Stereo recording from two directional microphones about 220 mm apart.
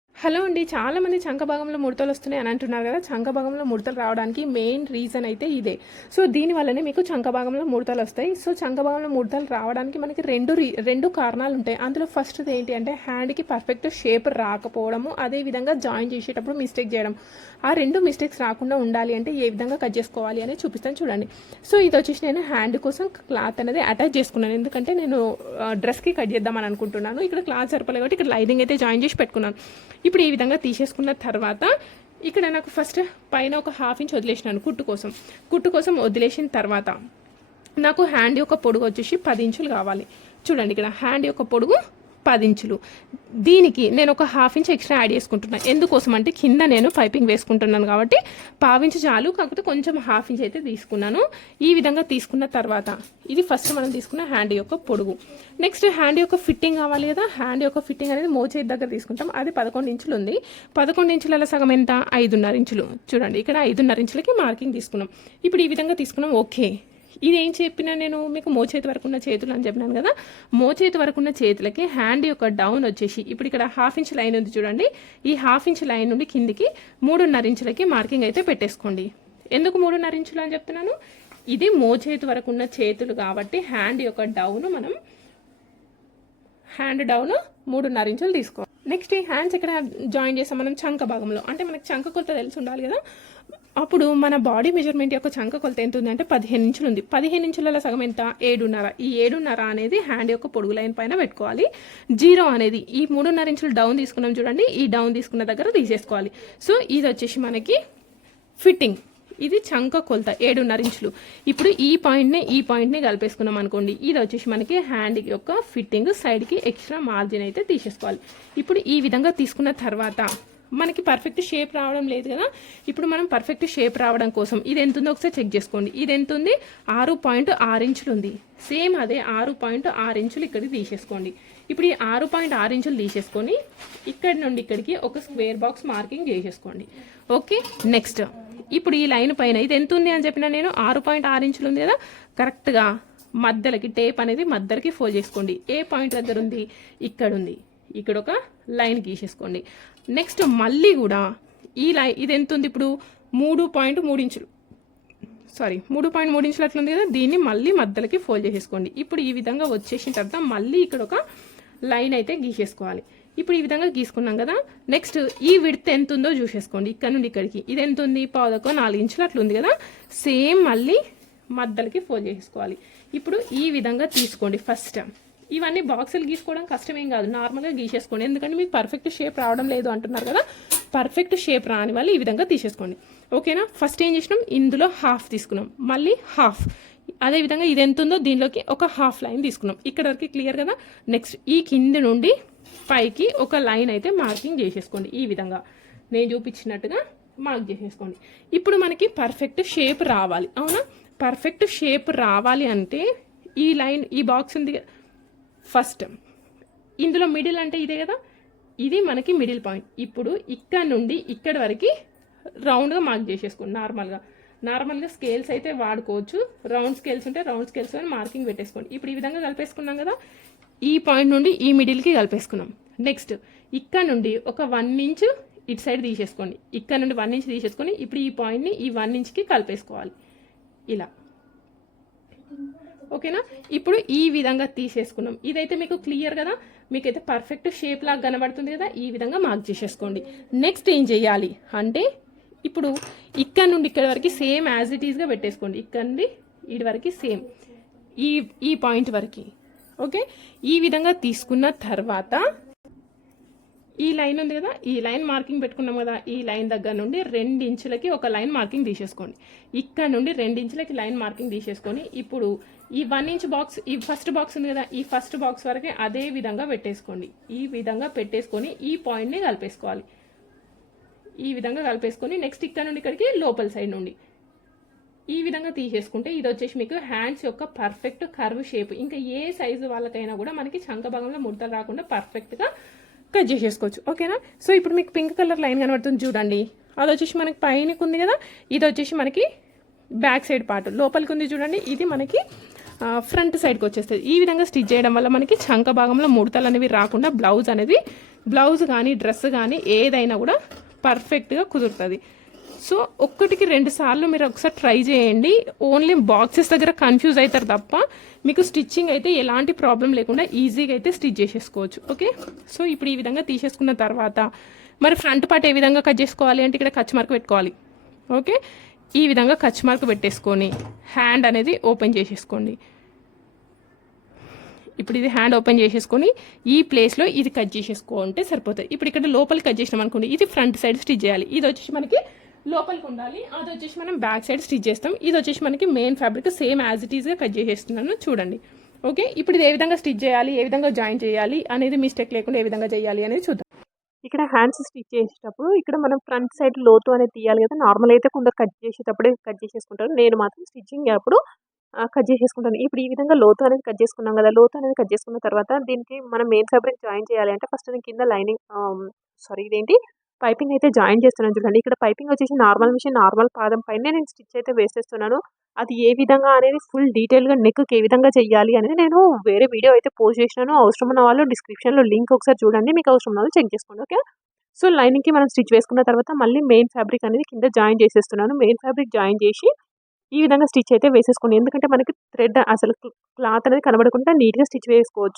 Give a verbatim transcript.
Hello అండి, చాలామంది చంక భాగంలో ముడతలు వస్తున్నాయి అని అంటున్నారు కదా. చంక భాగంలో ముడతలు రావడానికి మెయిన్ రీజన్ అయితే ఇదే. సో దీనివల్లనే మీకు చంక భాగంలో ముడతలు వస్తాయి. సో చంక భాగంలో ముడతలు రావడానికి మనకి రెండు రెండు కారణాలు ఉంటాయి. అందులో ఫస్ట్ది ఏంటి అంటే హ్యాండ్కి పర్ఫెక్ట్ షేప్ రాకపోవడము, అదేవిధంగా జాయిన్ చేసేటప్పుడు మిస్టేక్ చేయడం. ఆ రెండు మిస్టేక్స్ రాకుండా ఉండాలి అంటే ఏ విధంగా కట్ చేసుకోవాలి అనేది చూపిస్తాను చూడండి. సో ఇది వచ్చేసి నేను హ్యాండ్ కోసం క్లాత్ అనేది అటాచ్ చేసుకున్నాను, ఎందుకంటే నేను డ్రెస్కి కట్ చేద్దామని అనుకుంటున్నాను. ఇక్కడ క్లాత్ సరిపోలేదు కాబట్టి ఇక్కడ లైనింగ్ అయితే జాయిన్ చేసి పెట్టుకున్నాను. ఇప్పుడు ఈ విధంగా తీసేసుకున్న తర్వాత ఇక్కడ నాకు ఫస్ట్ పైన ఒక హాఫ్ ఇంచ్ వదిలేసినాను కుట్టు కోసం. కుట్టు కోసం వదిలేసిన తర్వాత నాకు హ్యాండ్ యొక్క పొడుగు వచ్చేసి పది ఇంచులు కావాలి. చూడండి, ఇక్కడ హ్యాండ్ యొక్క పొడుగు పది ఇంచులు. దీనికి నేను ఒక హాఫ్ ఇంచ్ ఎక్స్ట్రా యాడ్ చేసుకుంటున్నాను. ఎందుకోసం అంటే కింద నేను పైపింగ్ వేసుకుంటున్నాను కాబట్టి పావించు చాలు, కాకపోతే కొంచెం హాఫ్ ఇంచ్ అయితే తీసుకున్నాను. ఈ విధంగా తీసుకున్న తర్వాత ఇది ఫస్ట్ మనం తీసుకున్న హ్యాండ్ యొక్క పొడుగు. నెక్స్ట్ హ్యాండ్ యొక్క ఫిట్టింగ్ కావాలి కదా. హ్యాండ్ యొక్క ఫిట్టింగ్ అనేది మోచేతి దగ్గర తీసుకుంటాం. అది పదకొండు ఇంచులు ఉంది. పదకొండు ఇంచుల సగం ఎంత? ఐదున్నర ఇంచులు. చూడండి, ఇక్కడ ఐదున్నర ఇంచులకి మార్కింగ్ తీసుకున్నాం. ఇప్పుడు ఈ విధంగా తీసుకున్నాం. ఓకే, ఇది ఏం చెప్పినా నేను మీకు మోచేతి వరకు ఉన్న చేతులు అని చెప్పినాను కదా. మోచేతి వరకు ఉన్న చేతులకి హ్యాండ్ యొక్క డౌన్ వచ్చేసి ఇప్పుడు ఇక్కడ హాఫ్ ఇంచ్ లైన్ ఉంది చూడండి. ఈ హాఫ్ ఇంచ్ లైన్ నుండి కిందికి మూడున్నర ఇంచులకి మార్కింగ్ అయితే పెట్టేసుకోండి. ఎందుకు మూడున్నర ఇంచులు అని చెప్తున్నాను? ఇది మోచేతి వరకు ఉన్న చేతులు కాబట్టి హ్యాండ్ యొక్క డౌన్ మనం హ్యాండ్ డౌన్ మూడున్నర ఇంచులు తీసుకోవాలి. నెక్స్ట్ ఈ హ్యాండ్స్ ఇక్కడ జాయిన్ చేస్తాం మనం చంక భాగంలో. అంటే మనకి చంక కొలత తెలిసి ఉండాలి కదా. అప్పుడు మన బాడీ మెజర్మెంట్ యొక్క చంక కొలత ఎంత ఉంది అంటే పదిహేను ఇంచులు ఉంది. పదిహేను ఇంచుల సగం ఎంత? ఏడున్నర. ఈ ఏడున్నర అనేది హ్యాండ్ యొక్క పొడుగు లైన్ పైన పెట్టుకోవాలి. జీరో అనేది ఈ మూడున్నర ఇంచులు డౌన్ తీసుకున్నాం చూడండి, ఈ డౌన్ తీసుకున్న దగ్గర తీసేసుకోవాలి. సో ఇది వచ్చేసి మనకి ఫిట్టింగ్. ఇది చంక కొలత ఏడున్నర ఇంచులు. ఇప్పుడు ఈ పాయింట్ని ఈ పాయింట్ని కలిపేసుకున్నాం అనుకోండి. ఇది వచ్చేసి మనకి హ్యాండ్ యొక్క ఫిట్టింగ్. సైడ్కి ఎక్స్ట్రా మార్జిన్ అయితే తీసేసుకోవాలి. ఇప్పుడు ఈ విధంగా తీసుకున్న తర్వాత మనకి పర్ఫెక్ట్ షేప్ రావడం లేదు కదా. ఇప్పుడు మనం పర్ఫెక్ట్ షేప్ రావడం కోసం ఇది ఎంత ఉందో ఒకసారి చెక్ చేసుకోండి. ఇది ఎంత ఉంది? ఆరు పాయింట్ ఆరు ఇంచులు ఉంది. సేమ్ అదే ఆరు పాయింట్ ఆరు ఇంచులు ఇక్కడికి తీసేసుకోండి. ఇప్పుడు ఈ ఆరు పాయింట్ ఆరు ఇంచులు తీసేసుకొని ఇక్కడి నుండి ఇక్కడికి ఒక స్క్వేర్ బాక్స్ మార్కింగ్ చేసేసుకోండి. ఓకే, నెక్స్ట్ ఇప్పుడు ఈ లైన్ పైన ఇది ఎంత ఉంది అని చెప్పినా నేను ఆరు పాయింట్ ఆరు ఇంచులు ఉంది కదా. కరెక్ట్గా మధ్యలకి టేప్ అనేది మధ్యలకి ఫోల్డ్ చేసుకోండి. ఏ పాయింట్ దగ్గర ఉంది? ఇక్కడ ఉంది. ఇక్కడ ఒక లైన్ గీసేసుకోండి. నెక్స్ట్ మళ్ళీ కూడా ఈ లైన్ ఇది ఎంత ఉంది? ఇప్పుడు మూడు పాయింట్ మూడు ఇంచులు సారీ మూడు పాయింట్ మూడు ఇంచులు అట్లా ఉంది కదా. దీన్ని మళ్ళీ మధ్యలకి ఫోల్డ్ చేసేసుకోండి. ఇప్పుడు ఈ విధంగా వచ్చేసిన తర్వాత మళ్ళీ ఇక్కడ ఒక లైన్ అయితే గీసేసుకోవాలి. ఇప్పుడు ఈ విధంగా గీసుకున్నాం కదా. నెక్స్ట్ ఈ విడ్త్ ఎంత ఉందో చూసేసుకోండి. ఇక్కడ నుండి ఇక్కడికి ఇది ఎంత ఉంది? పావుదొక నాలుగు ఇంచులు అట్లా ఉంది కదా. సేమ్ మళ్ళీ మధ్యలకి ఫోల్డ్ చేసుకోవాలి. ఇప్పుడు ఈ విధంగా తీసుకోండి. ఫస్ట్ ఇవన్నీ బాక్సులు గీసుకోవడం కష్టమేం కాదు, నార్మల్గా గీసేసుకోండి. ఎందుకంటే మీకు పర్ఫెక్ట్ షేప్ రావడం లేదు అంటున్నారు కదా. పర్ఫెక్ట్ షేప్ రాని వాళ్ళు ఈ విధంగా తీసేసుకోండి. ఓకేనా? ఫస్ట్ ఏం చేసినాం? ఇందులో హాఫ్ తీసుకున్నాం, మళ్ళీ హాఫ్. అదేవిధంగా ఇది ఎంత ఉందో దీనిలోకి ఒక హాఫ్ లైన్ తీసుకున్నాం. ఇక్కడ వరకు క్లియర్ కదా. నెక్స్ట్ ఈ కింద నుండి పైకి ఒక లైన్ అయితే మార్కింగ్ చేసేసుకోండి. ఈ విధంగా నేను చూపించినట్టుగా మార్క్ చేసేసుకోండి. ఇప్పుడు మనకి పర్ఫెక్ట్ షేప్ రావాలి. అవునా? పర్ఫెక్ట్ షేప్ రావాలి అంటే ఈ లైన్ ఈ బాక్స్ ఉంది ఫస్ట్ ఇందులో మిడిల్ అంటే ఇదే కదా, ఇది మనకి మిడిల్ పాయింట్. ఇప్పుడు ఇక్కడ నుండి ఇక్కడ వరకు రౌండ్గా మార్క్ చేసేసుకోండి. నార్మల్గా నార్మల్గా స్కేల్స్ అయితే వాడుకోవచ్చు, రౌండ్ స్కేల్స్ ఉంటే రౌండ్ స్కేల్స్ అని మార్కింగ్ పెట్టేసుకోండి. ఇప్పుడు ఈ విధంగా కలిపేసుకున్నాం కదా, ఈ పాయింట్ నుండి ఈ మిడిల్కి కలిపేసుకున్నాం. నెక్స్ట్ ఇక్కడ నుండి ఒక వన్ ఇంచ్ ఇటు సైడ్ తీసేసుకోండి. ఇక్కడ నుండి వన్ ఇంచ్ తీసేసుకొని ఇప్పుడు ఈ పాయింట్ని ఈ వన్ ఇంచ్కి కలిపేసుకోవాలి ఇలా. ఓకేనా, ఇప్పుడు ఈ విధంగా తీసేసుకున్నాం. ఇదైతే మీకు క్లియర్ కదా, మీకైతే పర్ఫెక్ట్ షేప్ లాగా కనబడుతుంది కదా. ఈ విధంగా మార్క్ చేసేసుకోండి. నెక్స్ట్ ఏం చేయాలి అంటే ఇప్పుడు ఇక్కడ నుండి ఇక్కడ వరకు సేమ్ యాజ్ ఇట్ ఈస్గా పెట్టేసుకోండి. ఇక్కడ నుండి ఇటు వరకు సేమ్ ఈ ఈ పాయింట్ వరకు. ఓకే, ఈ విధంగా తీసుకున్న తర్వాత ఈ లైన్ ఉంది కదా, ఈ లైన్ మార్కింగ్ పెట్టుకున్నాం కదా, ఈ లైన్ దగ్గర నుండి రెండు ఇంచులకి ఒక లైన్ మార్కింగ్ తీసేసుకోండి. ఇక్కడ నుండి రెండు ఇంచులకి లైన్ మార్కింగ్ తీసేసుకొని ఇప్పుడు ఈ వన్ ఇంచ్ బాక్స్, ఈ ఫస్ట్ బాక్స్ ఉంది కదా, ఈ ఫస్ట్ బాక్స్ వరకే అదే విధంగా పెట్టేసుకోండి. ఈ విధంగా పెట్టేసుకొని ఈ పాయింట్ని కలిపేసుకోవాలి. ఈ విధంగా కలిపేసుకొని నెక్స్ట్ ఇక్కడ నుండి ఇక్కడికి లోపల సైడ్ నుండి ఈ విధంగా తీసేసుకుంటే ఇది వచ్చేసి మీకు హ్యాండ్స్ యొక్క పర్ఫెక్ట్ కర్వ్ షేప్. ఇంకా ఏ సైజు వాళ్ళకైనా కూడా మనకి చంక భాగంలో ముడతలు రాకుండా పర్ఫెక్ట్గా కట్ చేసేసుకోవచ్చు. ఓకేనా, సో ఇప్పుడు మీకు పింక్ కలర్ లైన్ కనబడుతుంది చూడండి, అది వచ్చేసి మనకి పైనకి ఉంది కదా, ఇది వచ్చేసి మనకి బ్యాక్ సైడ్ పార్ట్, లోపలికి ఉంది చూడండి, ఇది మనకి ఫ్రంట్ సైడ్కి వచ్చేస్తుంది. ఈ విధంగా స్టిచ్ చేయడం వల్ల మనకి చంక భాగంలో ముడతలు అనేవి రాకుండా బ్లౌజ్ అనేది బ్లౌజ్ కానీ డ్రెస్ కానీ ఏదైనా కూడా పర్ఫెక్ట్గా కుదురుతుంది. సో ఒక్కటికి రెండు సార్లు మీరు ఒకసారి ట్రై చేయండి. ఓన్లీ బాక్సెస్ దగ్గర కన్ఫ్యూజ్ అవుతారు తప్ప మీకు స్టిచ్చింగ్ అయితే ఎలాంటి ప్రాబ్లం లేకుండా ఈజీగా అయితే స్టిచ్ చేసేసుకోవచ్చు. ఓకే, సో ఇప్పుడు ఈ విధంగా తీసేసుకున్న తర్వాత మరి ఫ్రంట్ పార్ట్ ఏ విధంగా కట్ చేసుకోవాలి అంటే ఇక్కడ కచ్ మార్క్ పెట్టుకోవాలి. ఓకే, ఈ విధంగా కచ్ మార్క్ పెట్టేసుకొని హ్యాండ్ అనేది ఓపెన్ చేసేసుకోండి. ఇప్పుడు ఇది హ్యాండ్ ఓపెన్ చేసేసుకొని ఈ ప్లేస్లో ఇది కట్ చేసేసుకుంటే సరిపోతుంది. ఇప్పుడు ఇక్కడ లోపలికి కట్ చేసినాం అనుకోండి, ఇది ఫ్రంట్ సైడ్ స్టిచ్ చేయాలి. ఇది వచ్చేసి మనకి లోపలికి ఉండాలి, అది వచ్చేసి మనం బ్యాక్ సైడ్ స్టిచ్ చేస్తాం. ఇది వచ్చేసి మనకి main fabric same as it ఈస్గా కట్ చేసేస్తున్నాను చూడండి. ఓకే, ఇప్పుడు ఇది ఏ విధంగా స్టిచ్ చేయాలి, ఏ విధంగా జాయిన్ చేయాలి అనేది మిస్టేక్ లేకుండా ఏ విధంగా చేయాలి అనేది చూద్దాం. ఇక్కడ హ్యాండ్స్ స్టిచ్ చేసేటప్పుడు ఇక్కడ మనం ఫ్రంట్ సైడ్ లోతు అనేది తీయాలి కదా. నార్మల్ అయితే కొందరు కట్ చేసేటప్పుడే కట్ చేసేసుకుంటారు, నేను మాత్రం స్టిచ్చింగ్ అప్పుడు కట్ చేసేసుకుంటాను. ఇప్పుడు ఈ విధంగా లోతు అనేది కట్ చేసుకున్నాం కదా, లోతు అనేది కట్ చేసుకున్న తర్వాత దీనికి మనం మెయిన్ ఫ్యాబ్రిక్ జాయిన్ చేయాలి అంటే ఫస్ట్ నేను కింద లైనింగ్ సారీ ఇదేంటి పైపింగ్ అయితే జాయిన్ చేస్తున్నాను చూడండి. ఇక్కడ పైపింగ్ వచ్చేసి నార్మల్ మిషన్ నార్మల్ పాదం పైన నేను స్టిచ్ అయితే వేసేస్తున్నాను. అది ఏ విధంగా అనేది ఫుల్ డీటెయిల్గా నెక్కి ఏ విధంగా చేయాలి అనేది నేను వేరే వీడియో అయితే పోస్ట్ చేసినాను. అవసరం ఉన్న వాళ్ళు డిస్క్రిప్షన్లో లింక్ ఒకసారి చూడండి, మీకు అవసరం ఉన్న వాళ్ళు చెక్ చేసుకోండి. ఓకే, సో లైనింగ్కి మనం స్టిచ్ వేసుకున్న తర్వాత మళ్ళీ మెయిన్ ఫ్యాబ్రిక్ అనేది కింద జాయిన్ చేసేస్తున్నాను. మెయిన్ ఫ్యాబ్రిక్ జాయిన్ చేసి ఈ విధంగా స్టిచ్ అయితే వేసేసుకోండి, ఎందుకంటే మనకి థ్రెడ్ అసలు క్లాత్ అనేది కనబడకుండా నీట్గా స్టిచ్ వేసుకోవచ్చు.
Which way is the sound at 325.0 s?
50° left (ahead or behind).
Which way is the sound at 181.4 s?
30° left (ahead or behind).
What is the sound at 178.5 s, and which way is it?
A woman's voice, 25° left (ahead or behind).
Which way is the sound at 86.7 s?
45° left (ahead or behind).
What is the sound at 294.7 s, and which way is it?
A woman's voice, 35° left (ahead or behind).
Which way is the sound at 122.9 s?
45° left (ahead or behind).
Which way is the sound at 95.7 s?
40° left (ahead or behind).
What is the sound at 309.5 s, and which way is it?
Speech, 50° left (ahead or behind).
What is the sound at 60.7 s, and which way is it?
A woman's voice, 35° left (ahead or behind).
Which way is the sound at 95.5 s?
55° left (ahead or behind).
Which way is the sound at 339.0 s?
30° left (ahead or behind).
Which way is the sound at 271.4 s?
40° left (ahead or behind).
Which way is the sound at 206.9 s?
40° left (ahead or behind).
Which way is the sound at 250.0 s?
15° left (ahead or behind).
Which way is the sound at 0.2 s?
5° left (ahead or behind).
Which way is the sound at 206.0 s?
30° left (ahead or behind).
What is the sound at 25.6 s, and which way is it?
A woman's voice, 5° left (ahead or behind).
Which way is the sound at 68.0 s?
30° left (ahead or behind).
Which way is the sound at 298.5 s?
35° left (ahead or behind).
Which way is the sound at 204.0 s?
40° left (ahead or behind).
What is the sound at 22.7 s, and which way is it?
A woman's voice, 15° left (ahead or behind).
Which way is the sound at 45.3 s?
40° left (ahead or behind).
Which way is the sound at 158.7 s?
50° left (ahead or behind).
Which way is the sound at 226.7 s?
40° left (ahead or behind).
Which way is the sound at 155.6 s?
45° left (ahead or behind).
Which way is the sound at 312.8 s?
30° left (ahead or behind).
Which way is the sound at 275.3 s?
40° left (ahead or behind).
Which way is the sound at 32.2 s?
45° left (ahead or behind).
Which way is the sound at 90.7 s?
30° left (ahead or behind).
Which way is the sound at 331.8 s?
20° left (ahead or behind).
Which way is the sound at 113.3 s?
50° left (ahead or behind).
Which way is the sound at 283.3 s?
25° left (ahead or behind).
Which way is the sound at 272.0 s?
40° left (ahead or behind).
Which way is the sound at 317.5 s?
45° left (ahead or behind).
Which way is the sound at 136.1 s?
50° left (ahead or behind).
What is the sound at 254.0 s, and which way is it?
A woman's voice, 35° left (ahead or behind).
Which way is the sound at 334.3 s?
25° left (ahead or behind).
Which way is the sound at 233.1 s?
40° left (ahead or behind).